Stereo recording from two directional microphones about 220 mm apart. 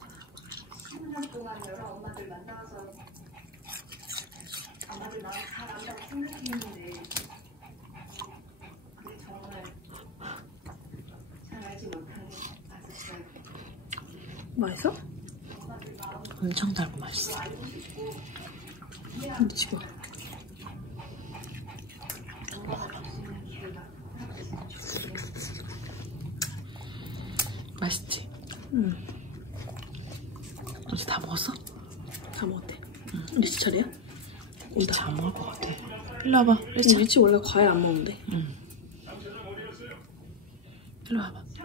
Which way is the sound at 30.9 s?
25° right (ahead or behind).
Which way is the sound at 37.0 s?
25° left (ahead or behind).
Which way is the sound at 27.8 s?
25° right (ahead or behind).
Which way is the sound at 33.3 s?
20° left (ahead or behind).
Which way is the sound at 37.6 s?
35° right (ahead or behind).